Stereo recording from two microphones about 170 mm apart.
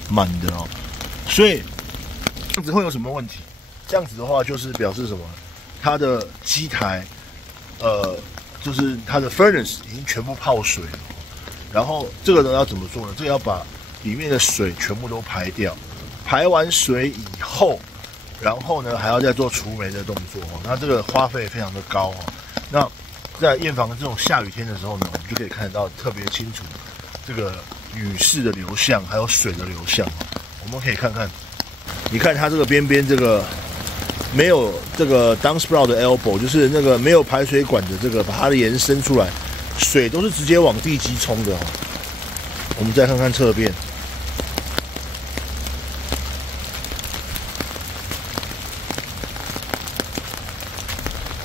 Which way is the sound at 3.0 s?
10° left (ahead or behind).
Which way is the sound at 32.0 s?
Centre (ahead or behind).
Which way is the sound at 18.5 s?
Centre (ahead or behind).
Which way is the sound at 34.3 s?
Centre (ahead or behind).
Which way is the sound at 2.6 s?
5° right (ahead or behind).